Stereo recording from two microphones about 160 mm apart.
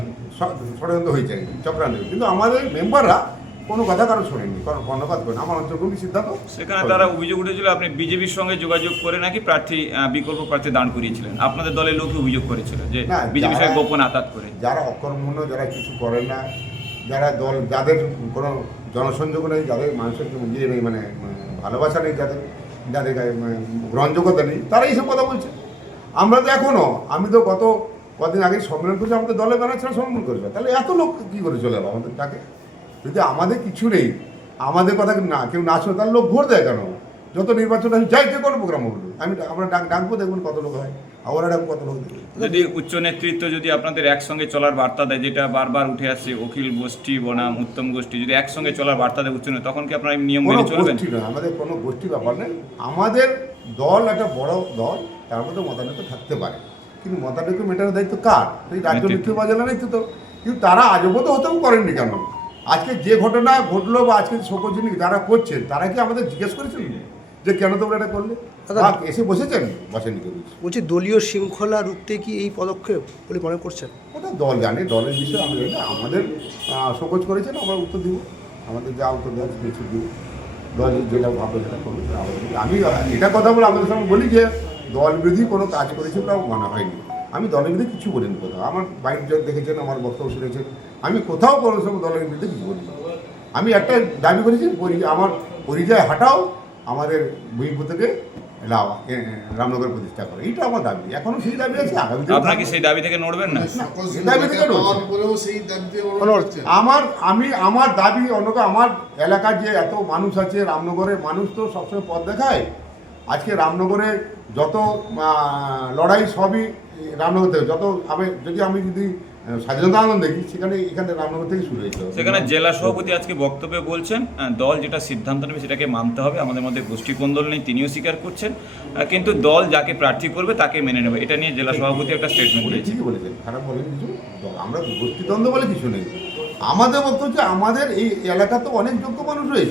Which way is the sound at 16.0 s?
Centre (ahead or behind).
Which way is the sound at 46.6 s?
35° right (ahead or behind).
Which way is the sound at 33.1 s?
Centre (ahead or behind).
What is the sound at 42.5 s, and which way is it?
A man's voice, 35° right (ahead or behind).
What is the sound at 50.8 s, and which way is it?
A man's voice, 25° right (ahead or behind).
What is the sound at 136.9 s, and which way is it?
Speech, centre (ahead or behind).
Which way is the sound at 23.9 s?
5° right (ahead or behind).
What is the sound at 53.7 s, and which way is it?
A man's voice, centre (ahead or behind).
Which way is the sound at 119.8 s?
Centre (ahead or behind).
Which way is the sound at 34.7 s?
Centre (ahead or behind).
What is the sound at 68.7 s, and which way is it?
A man's voice, 5° left (ahead or behind).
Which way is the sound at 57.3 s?
Centre (ahead or behind).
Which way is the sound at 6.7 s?
40° right (ahead or behind).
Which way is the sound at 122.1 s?
40° right (ahead or behind).